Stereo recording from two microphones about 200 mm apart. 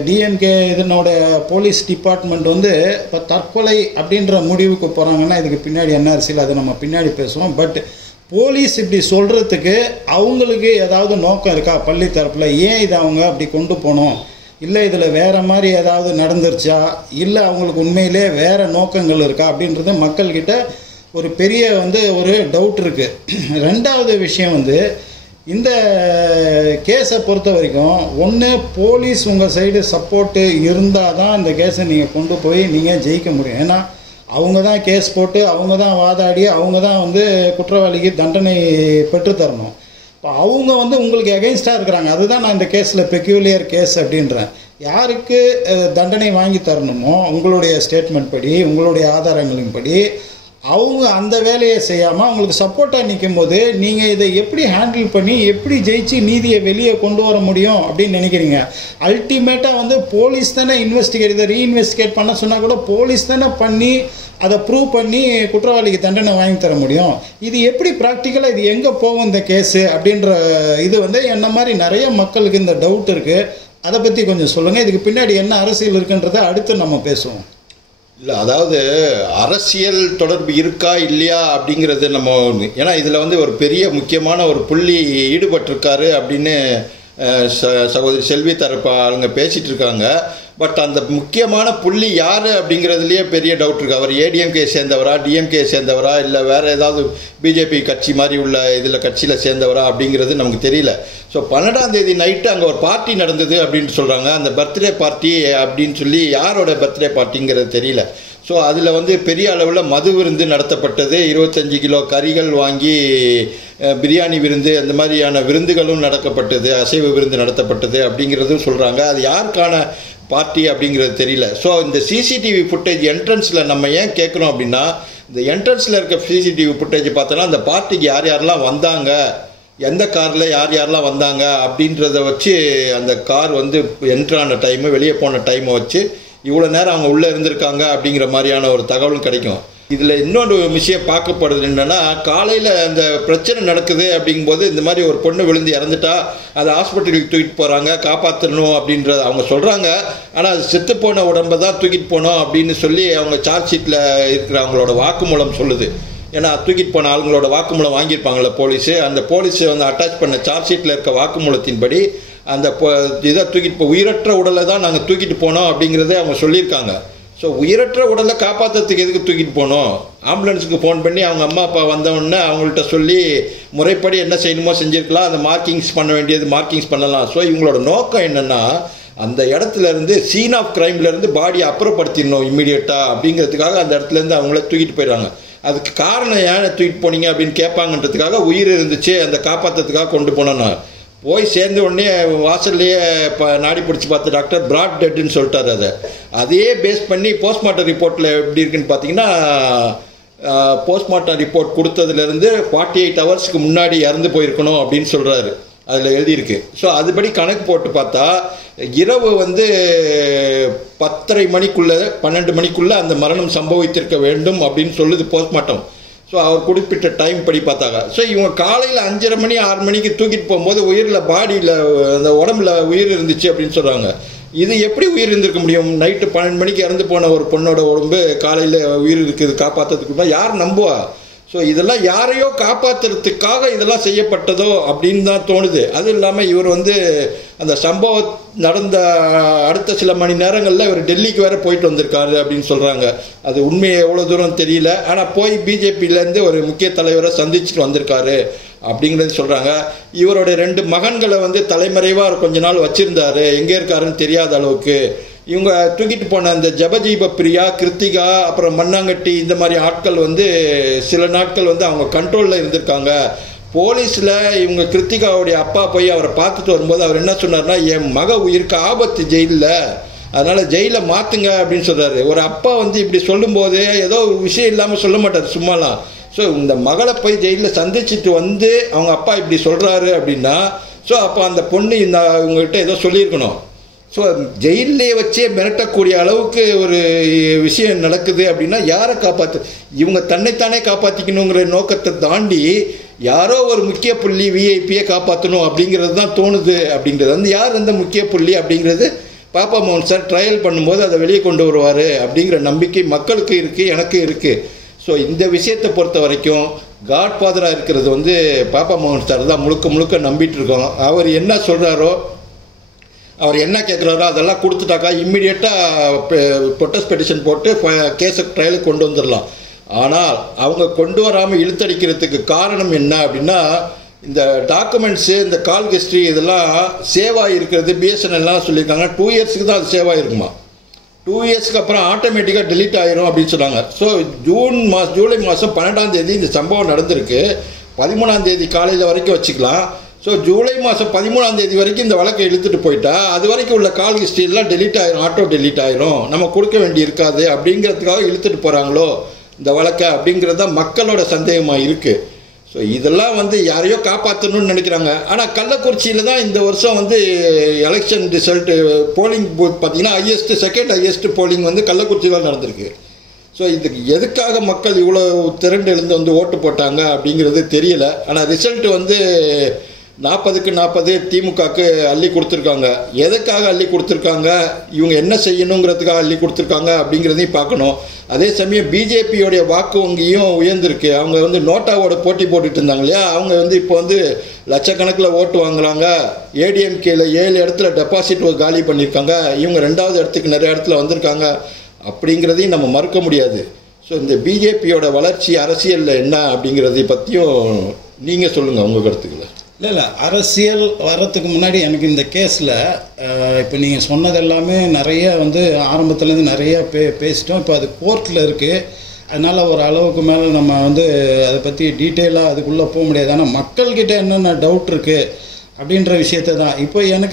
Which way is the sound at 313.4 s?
45° right (ahead or behind).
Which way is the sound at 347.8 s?
40° right (ahead or behind).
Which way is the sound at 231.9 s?
40° right (ahead or behind).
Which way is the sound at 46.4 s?
55° right (ahead or behind).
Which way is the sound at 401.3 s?
55° right (ahead or behind).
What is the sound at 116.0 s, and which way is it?
A man's voice, 40° right (ahead or behind).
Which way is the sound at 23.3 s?
50° right (ahead or behind).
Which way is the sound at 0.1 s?
50° right (ahead or behind).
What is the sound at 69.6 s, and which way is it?
Speech, 55° right (ahead or behind).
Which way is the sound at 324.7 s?
40° right (ahead or behind).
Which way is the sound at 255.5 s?
40° right (ahead or behind).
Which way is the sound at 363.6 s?
45° right (ahead or behind).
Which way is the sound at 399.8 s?
55° right (ahead or behind).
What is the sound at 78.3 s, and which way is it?
A man's voice, 40° right (ahead or behind).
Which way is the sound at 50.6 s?
55° right (ahead or behind).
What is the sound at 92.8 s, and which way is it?
A man's voice, 45° right (ahead or behind).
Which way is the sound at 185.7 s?
40° right (ahead or behind).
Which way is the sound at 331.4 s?
40° right (ahead or behind).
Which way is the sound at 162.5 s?
40° right (ahead or behind).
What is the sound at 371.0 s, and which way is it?
A man's voice, 45° right (ahead or behind).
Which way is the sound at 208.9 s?
40° right (ahead or behind).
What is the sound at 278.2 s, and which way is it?
A man's voice, 40° right (ahead or behind).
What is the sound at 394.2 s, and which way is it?
Speech, 45° right (ahead or behind).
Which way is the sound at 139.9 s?
45° right (ahead or behind).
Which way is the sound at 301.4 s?
45° right (ahead or behind).